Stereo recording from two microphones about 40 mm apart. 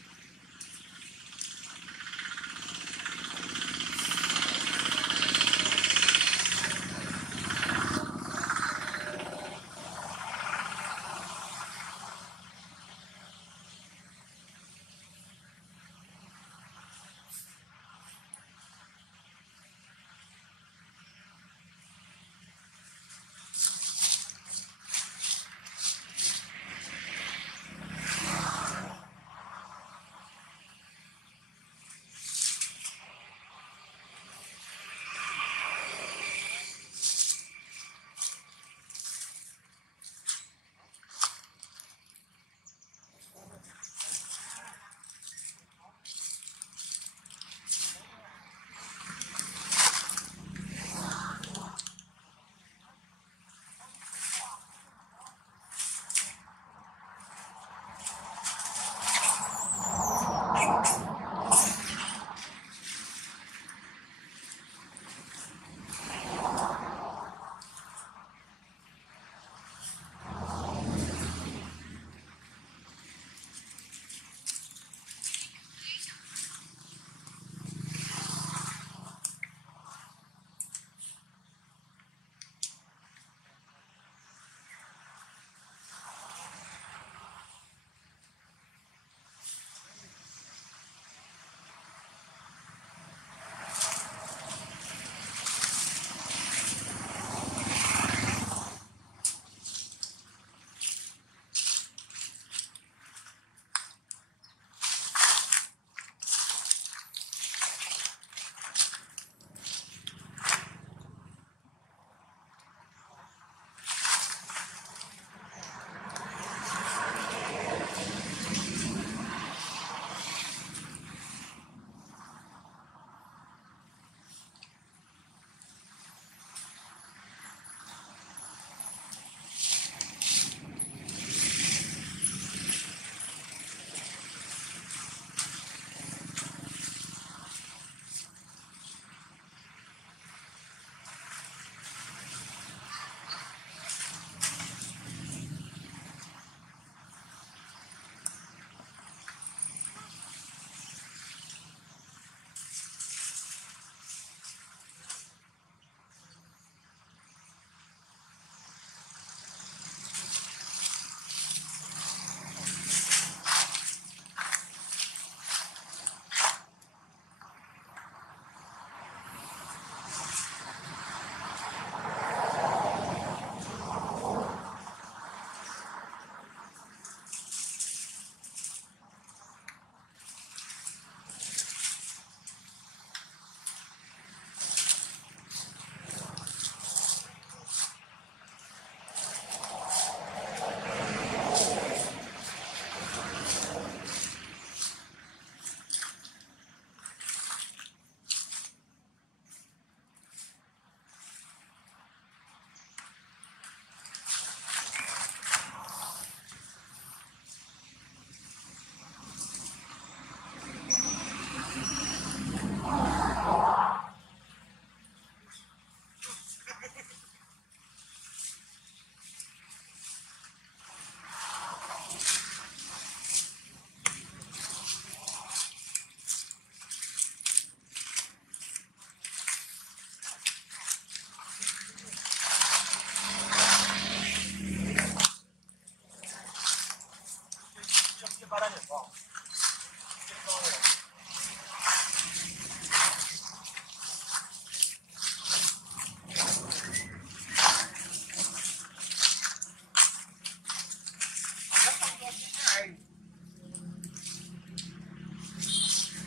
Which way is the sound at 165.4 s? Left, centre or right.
Centre.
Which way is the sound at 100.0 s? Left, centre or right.
Right.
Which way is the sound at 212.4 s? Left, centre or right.
Centre.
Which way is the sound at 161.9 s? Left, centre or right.
Right.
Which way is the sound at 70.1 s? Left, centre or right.
Centre.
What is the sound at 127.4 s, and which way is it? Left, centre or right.
Vehicle, centre.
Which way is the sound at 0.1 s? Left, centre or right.
Centre.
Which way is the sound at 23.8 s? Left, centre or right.
Right.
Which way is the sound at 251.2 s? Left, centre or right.
Centre.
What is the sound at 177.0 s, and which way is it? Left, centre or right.
Bathtub, centre.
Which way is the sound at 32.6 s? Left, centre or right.
Centre.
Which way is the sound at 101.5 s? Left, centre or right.
Right.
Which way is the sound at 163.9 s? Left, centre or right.
Centre.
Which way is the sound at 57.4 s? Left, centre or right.
Centre.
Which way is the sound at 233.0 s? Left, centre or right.
Centre.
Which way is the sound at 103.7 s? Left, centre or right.
Right.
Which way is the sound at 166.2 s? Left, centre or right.
Right.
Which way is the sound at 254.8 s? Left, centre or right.
Centre.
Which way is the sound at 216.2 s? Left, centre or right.
Centre.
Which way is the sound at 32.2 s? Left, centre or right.
Centre.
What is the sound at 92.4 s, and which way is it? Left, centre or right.
Vehicle, centre.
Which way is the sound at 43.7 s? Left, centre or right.
Centre.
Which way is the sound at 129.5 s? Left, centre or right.
Right.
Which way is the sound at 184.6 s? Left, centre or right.
Right.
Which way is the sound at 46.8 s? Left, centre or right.
Right.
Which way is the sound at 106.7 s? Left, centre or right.
Right.